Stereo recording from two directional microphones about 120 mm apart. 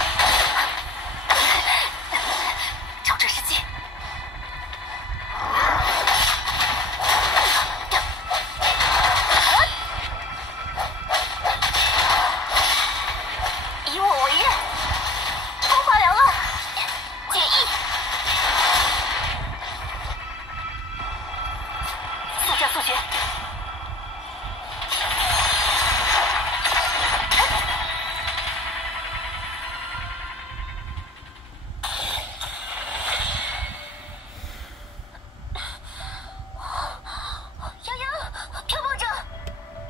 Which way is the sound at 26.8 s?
Centre (ahead or behind).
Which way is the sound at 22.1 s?
5° left (ahead or behind).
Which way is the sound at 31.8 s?
5° right (ahead or behind).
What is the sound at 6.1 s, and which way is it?
Mechanisms, 35° left (ahead or behind).